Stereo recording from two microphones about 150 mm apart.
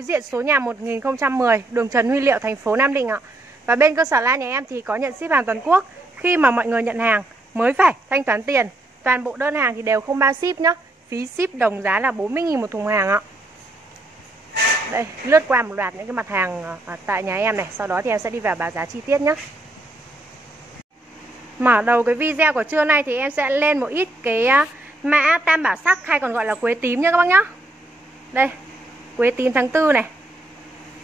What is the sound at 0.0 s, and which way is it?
A woman's voice, 20° right (ahead or behind).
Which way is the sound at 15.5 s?
15° right (ahead or behind).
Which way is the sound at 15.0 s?
15° right (ahead or behind).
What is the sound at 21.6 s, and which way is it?
A woman's voice, 10° right (ahead or behind).